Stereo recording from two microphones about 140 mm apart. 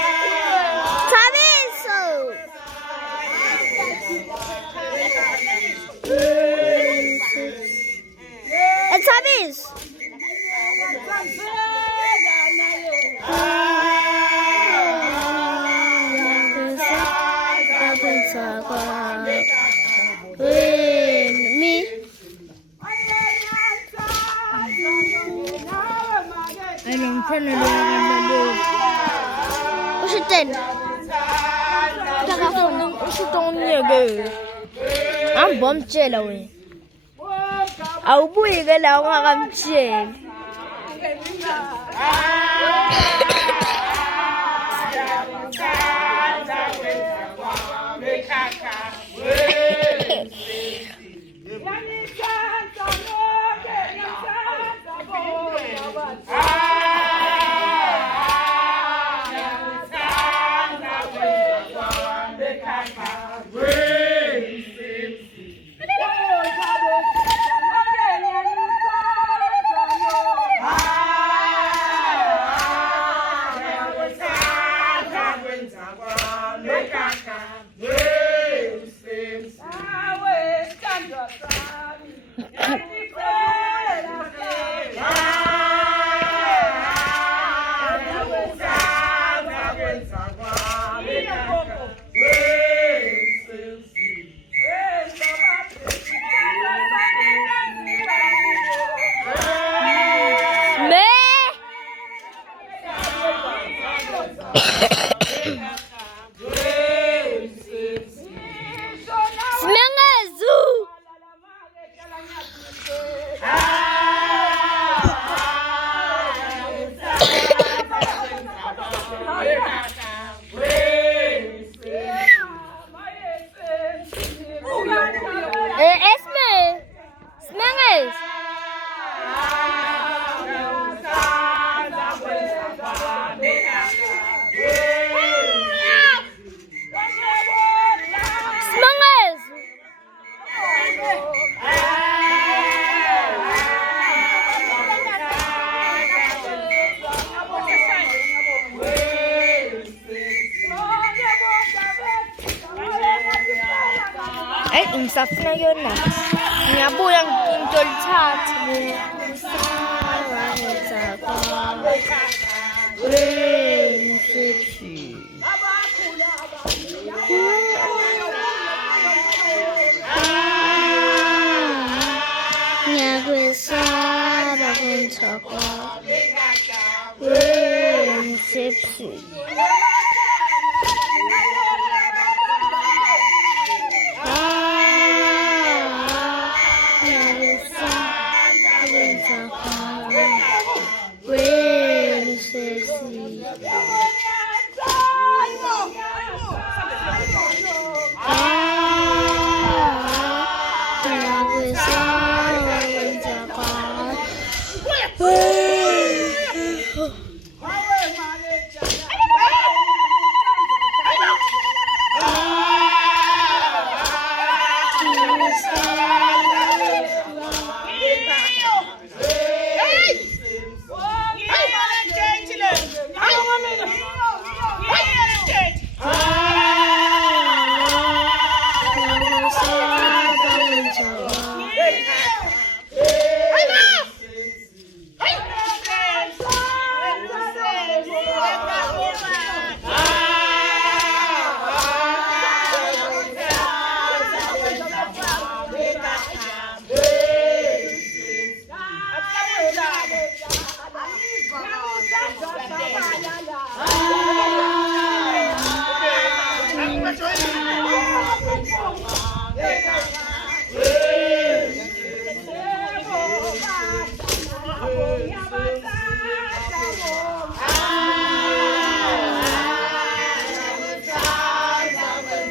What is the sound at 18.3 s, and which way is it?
Music, 10° right (ahead or behind).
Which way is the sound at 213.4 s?
10° right (ahead or behind).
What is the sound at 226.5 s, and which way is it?
Goat, centre (ahead or behind).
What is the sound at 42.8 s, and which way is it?
Bleat, centre (ahead or behind).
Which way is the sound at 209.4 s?
15° right (ahead or behind).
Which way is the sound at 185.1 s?
10° right (ahead or behind).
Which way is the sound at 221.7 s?
Centre (ahead or behind).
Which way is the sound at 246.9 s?
10° right (ahead or behind).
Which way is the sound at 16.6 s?
15° right (ahead or behind).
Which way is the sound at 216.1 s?
Centre (ahead or behind).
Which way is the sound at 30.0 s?
5° right (ahead or behind).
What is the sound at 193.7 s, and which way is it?
Child singing, 30° left (ahead or behind).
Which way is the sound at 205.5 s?
Centre (ahead or behind).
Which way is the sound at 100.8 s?
15° right (ahead or behind).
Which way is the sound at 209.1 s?
Centre (ahead or behind).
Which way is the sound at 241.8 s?
10° right (ahead or behind).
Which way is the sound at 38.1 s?
15° right (ahead or behind).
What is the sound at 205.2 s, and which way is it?
Speech, centre (ahead or behind).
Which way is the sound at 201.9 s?
10° right (ahead or behind).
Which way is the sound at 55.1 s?
15° left (ahead or behind).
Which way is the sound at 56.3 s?
Centre (ahead or behind).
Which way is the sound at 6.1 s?
15° right (ahead or behind).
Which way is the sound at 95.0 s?
Centre (ahead or behind).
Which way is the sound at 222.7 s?
10° right (ahead or behind).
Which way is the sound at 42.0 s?
15° right (ahead or behind).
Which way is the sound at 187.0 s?
20° left (ahead or behind).